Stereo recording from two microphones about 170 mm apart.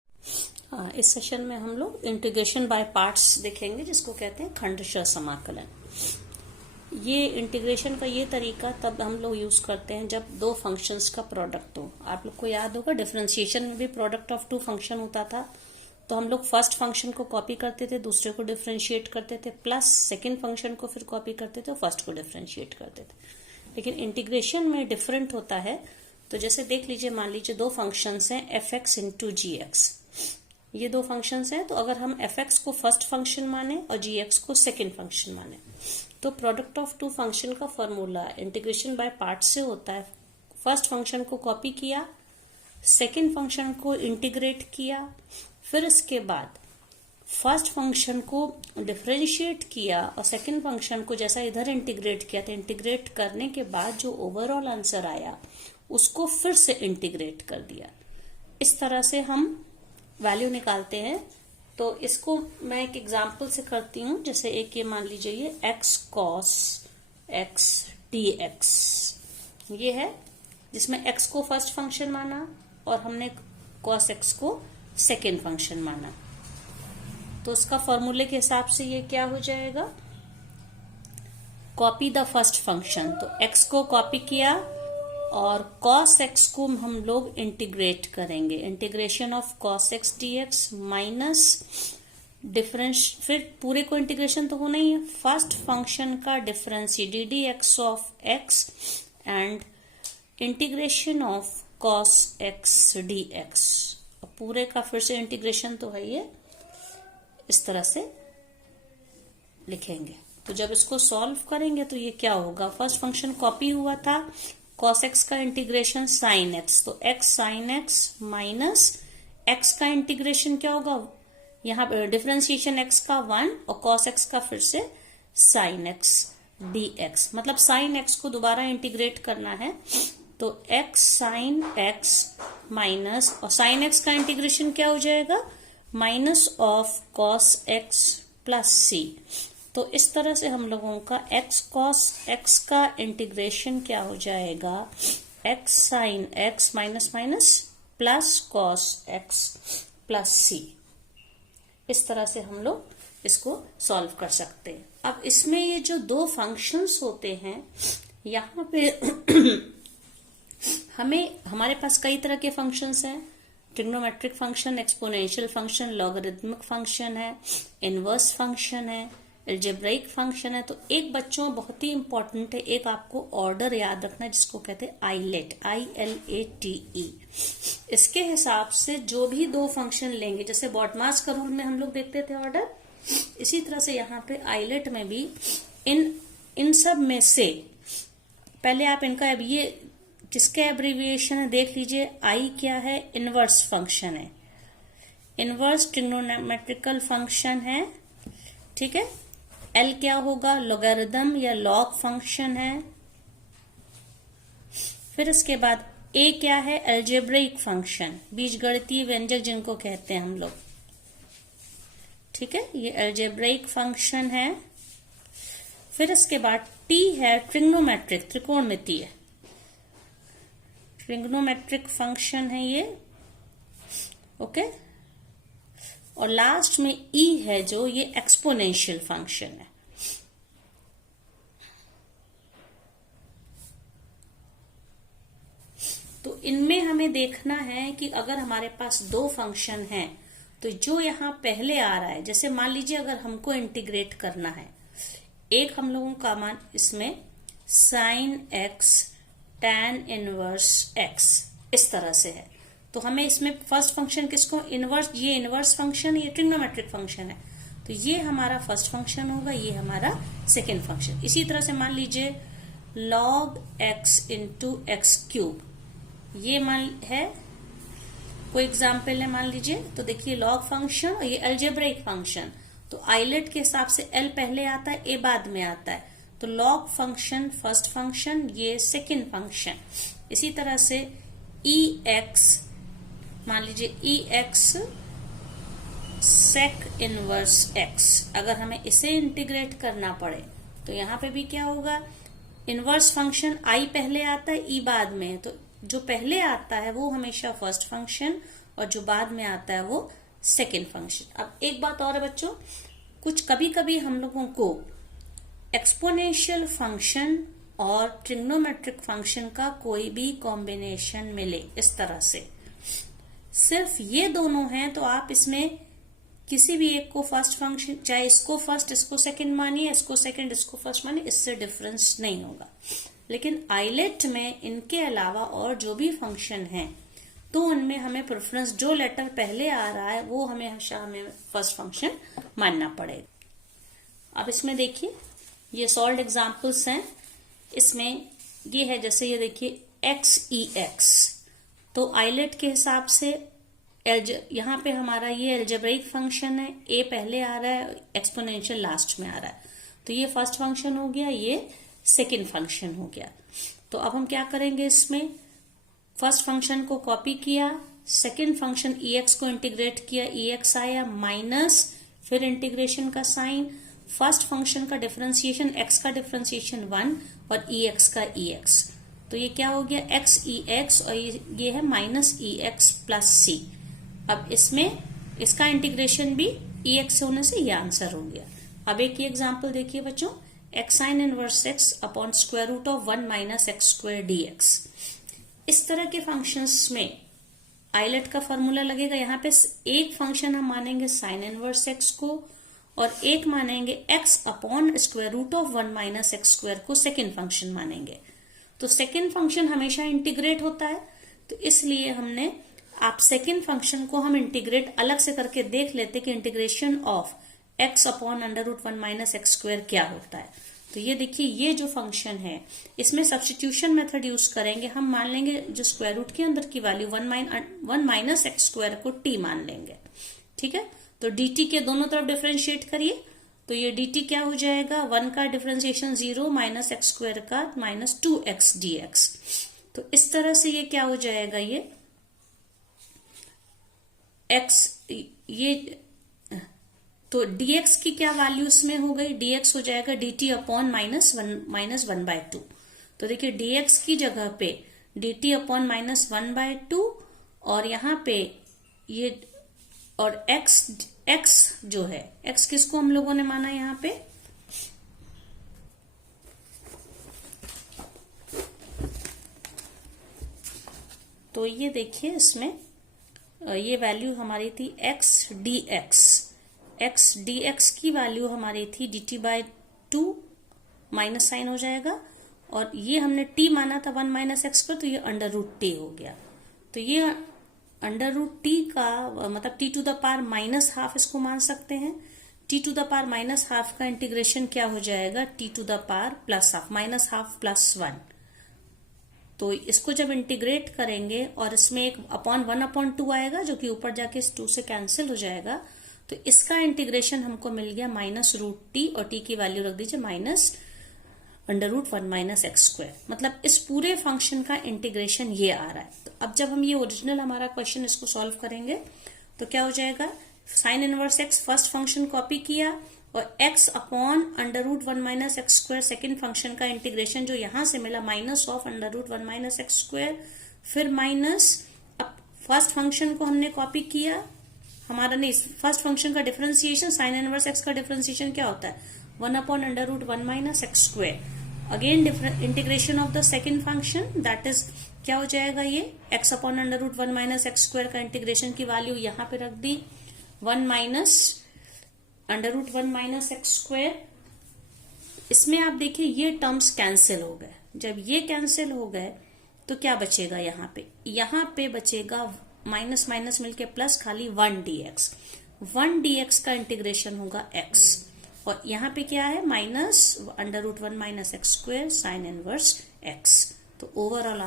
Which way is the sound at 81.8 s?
40° right (ahead or behind).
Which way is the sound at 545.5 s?
50° right (ahead or behind).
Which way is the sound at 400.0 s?
45° right (ahead or behind).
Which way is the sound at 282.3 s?
50° right (ahead or behind).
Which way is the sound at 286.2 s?
50° right (ahead or behind).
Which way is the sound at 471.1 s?
50° right (ahead or behind).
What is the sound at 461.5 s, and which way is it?
A woman's voice, 45° right (ahead or behind).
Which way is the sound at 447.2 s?
50° right (ahead or behind).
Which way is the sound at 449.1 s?
50° right (ahead or behind).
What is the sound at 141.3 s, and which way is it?
Speech, 40° right (ahead or behind).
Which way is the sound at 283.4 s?
50° right (ahead or behind).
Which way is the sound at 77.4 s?
45° right (ahead or behind).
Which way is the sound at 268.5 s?
50° right (ahead or behind).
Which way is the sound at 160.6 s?
50° right (ahead or behind).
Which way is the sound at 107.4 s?
40° right (ahead or behind).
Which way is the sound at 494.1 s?
50° right (ahead or behind).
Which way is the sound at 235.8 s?
50° right (ahead or behind).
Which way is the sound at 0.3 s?
35° right (ahead or behind).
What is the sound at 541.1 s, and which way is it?
Speech, 50° right (ahead or behind).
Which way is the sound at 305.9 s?
50° right (ahead or behind).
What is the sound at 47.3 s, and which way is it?
A woman's voice, 40° right (ahead or behind).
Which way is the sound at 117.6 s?
45° right (ahead or behind).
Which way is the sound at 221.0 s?
50° right (ahead or behind).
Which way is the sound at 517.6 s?
50° right (ahead or behind).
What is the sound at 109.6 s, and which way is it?
Speech, 40° right (ahead or behind).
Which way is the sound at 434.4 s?
50° right (ahead or behind).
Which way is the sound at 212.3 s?
50° right (ahead or behind).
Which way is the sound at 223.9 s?
45° right (ahead or behind).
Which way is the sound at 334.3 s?
50° right (ahead or behind).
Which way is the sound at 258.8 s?
55° right (ahead or behind).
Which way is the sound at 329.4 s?
50° right (ahead or behind).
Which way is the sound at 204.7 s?
45° right (ahead or behind).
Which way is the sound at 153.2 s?
45° right (ahead or behind).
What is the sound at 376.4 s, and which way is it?
A woman's voice, 50° right (ahead or behind).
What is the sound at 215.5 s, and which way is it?
A woman's voice, 45° right (ahead or behind).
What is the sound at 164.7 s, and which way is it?
A woman's voice, 45° right (ahead or behind).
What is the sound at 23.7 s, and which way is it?
Speech, 40° right (ahead or behind).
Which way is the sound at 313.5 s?
50° right (ahead or behind).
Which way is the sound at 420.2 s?
50° right (ahead or behind).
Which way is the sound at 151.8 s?
35° right (ahead or behind).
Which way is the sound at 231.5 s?
45° right (ahead or behind).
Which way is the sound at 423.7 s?
45° right (ahead or behind).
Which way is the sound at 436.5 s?
50° right (ahead or behind).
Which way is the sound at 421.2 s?
50° right (ahead or behind).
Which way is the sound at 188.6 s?
50° right (ahead or behind).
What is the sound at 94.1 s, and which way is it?
Speech, 40° right (ahead or behind).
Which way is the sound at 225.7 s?
50° right (ahead or behind).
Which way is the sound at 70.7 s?
45° right (ahead or behind).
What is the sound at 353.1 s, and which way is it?
Speech, 45° right (ahead or behind).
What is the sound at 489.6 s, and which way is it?
Speech, 50° right (ahead or behind).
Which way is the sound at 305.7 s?
50° right (ahead or behind).